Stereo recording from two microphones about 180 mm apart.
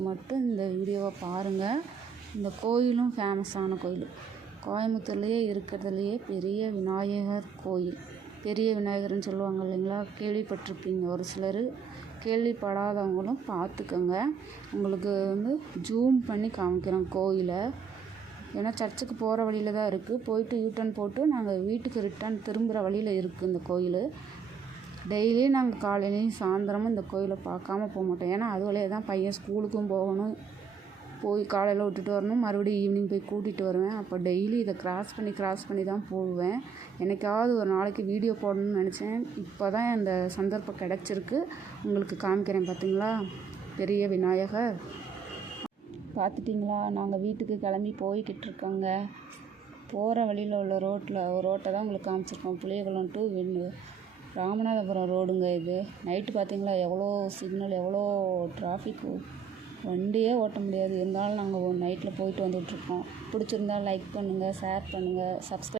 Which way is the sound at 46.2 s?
40° right (ahead or behind).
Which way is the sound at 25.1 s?
20° right (ahead or behind).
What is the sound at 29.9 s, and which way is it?
Speech, 5° right (ahead or behind).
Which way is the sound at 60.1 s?
35° right (ahead or behind).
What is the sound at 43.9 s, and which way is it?
Speech, 15° right (ahead or behind).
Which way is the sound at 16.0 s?
20° right (ahead or behind).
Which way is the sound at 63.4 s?
30° right (ahead or behind).